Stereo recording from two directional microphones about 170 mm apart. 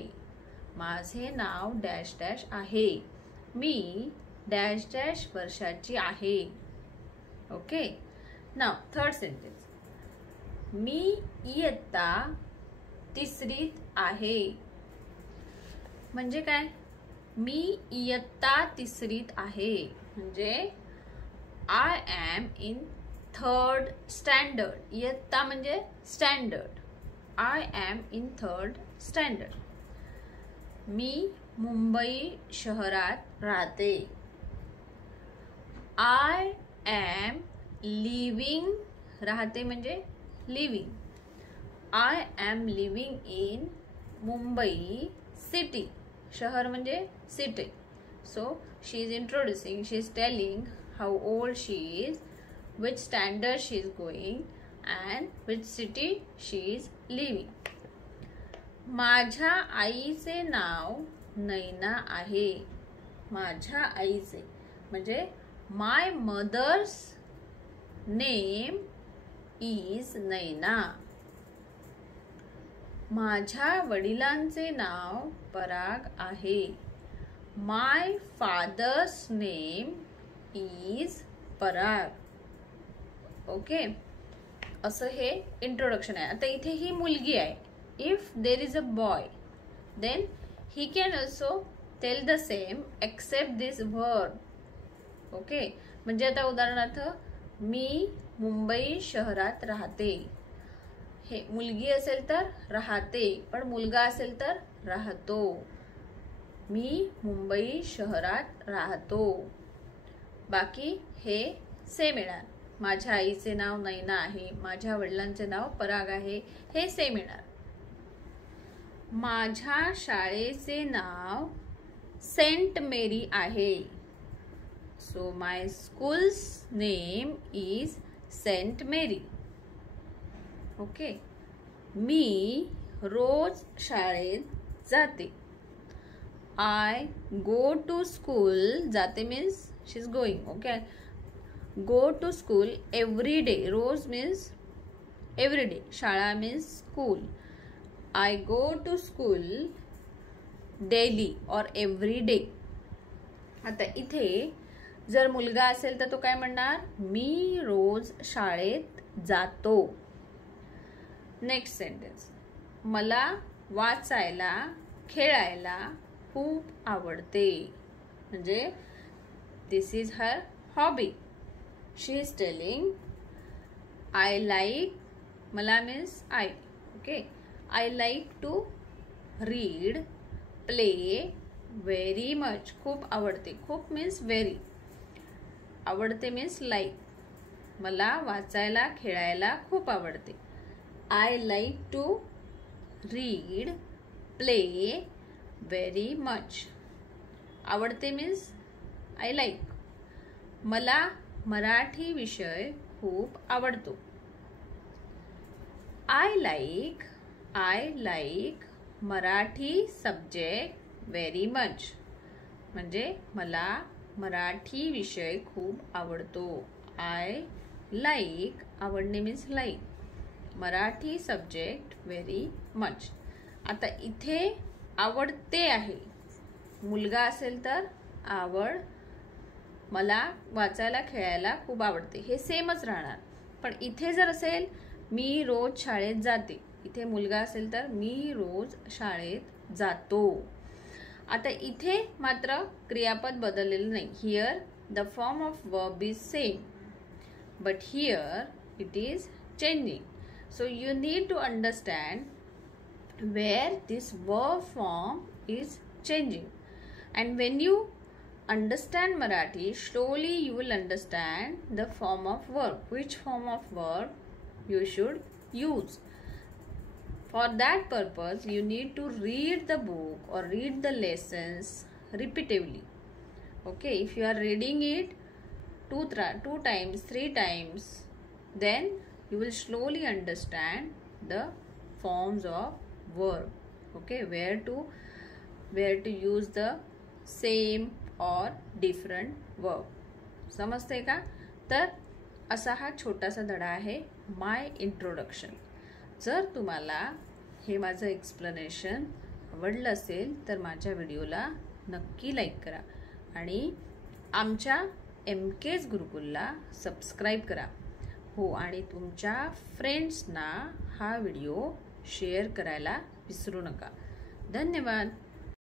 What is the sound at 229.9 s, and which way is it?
A woman's voice, 5° left (ahead or behind).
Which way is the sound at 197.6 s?
5° left (ahead or behind).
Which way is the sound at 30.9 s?
5° left (ahead or behind).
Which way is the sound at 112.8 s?
5° left (ahead or behind).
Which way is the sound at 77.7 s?
5° left (ahead or behind).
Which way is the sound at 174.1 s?
5° left (ahead or behind).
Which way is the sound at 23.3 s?
5° left (ahead or behind).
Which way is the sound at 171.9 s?
20° left (ahead or behind).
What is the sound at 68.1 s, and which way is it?
A woman's voice, 5° left (ahead or behind).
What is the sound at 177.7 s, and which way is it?
A woman's voice, 10° left (ahead or behind).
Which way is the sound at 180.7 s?
5° left (ahead or behind).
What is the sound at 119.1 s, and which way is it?
A woman's voice, 5° left (ahead or behind).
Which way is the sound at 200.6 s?
5° left (ahead or behind).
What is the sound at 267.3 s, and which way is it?
A woman's voice, 5° left (ahead or behind).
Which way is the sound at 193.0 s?
5° left (ahead or behind).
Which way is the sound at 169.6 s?
5° left (ahead or behind).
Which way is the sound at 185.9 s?
5° left (ahead or behind).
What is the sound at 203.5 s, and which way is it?
A woman's voice, 5° left (ahead or behind).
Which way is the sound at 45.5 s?
5° left (ahead or behind).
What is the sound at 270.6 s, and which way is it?
A woman's voice, 5° left (ahead or behind).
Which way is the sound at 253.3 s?
5° left (ahead or behind).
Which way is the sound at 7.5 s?
Centre (ahead or behind).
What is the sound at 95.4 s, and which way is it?
A woman's voice, 5° left (ahead or behind).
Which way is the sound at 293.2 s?
5° left (ahead or behind).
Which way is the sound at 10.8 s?
10° left (ahead or behind).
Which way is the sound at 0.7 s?
5° left (ahead or behind).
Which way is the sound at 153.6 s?
10° left (ahead or behind).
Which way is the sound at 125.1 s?
5° left (ahead or behind).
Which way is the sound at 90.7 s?
Centre (ahead or behind).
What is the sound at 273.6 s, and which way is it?
A woman's voice, 5° left (ahead or behind).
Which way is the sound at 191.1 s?
20° left (ahead or behind).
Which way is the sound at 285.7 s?
5° left (ahead or behind).